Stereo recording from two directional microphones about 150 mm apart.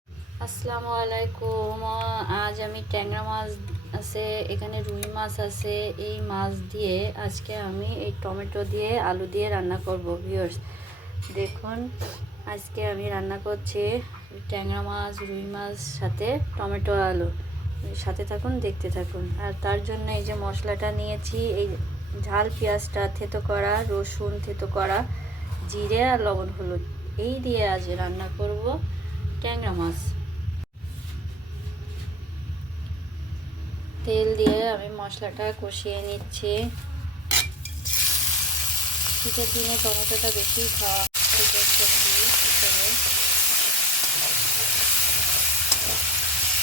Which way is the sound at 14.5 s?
30° right (ahead or behind).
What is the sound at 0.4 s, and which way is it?
Speech, 25° right (ahead or behind).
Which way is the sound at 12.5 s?
15° right (ahead or behind).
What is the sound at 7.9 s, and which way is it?
A woman's voice, 15° right (ahead or behind).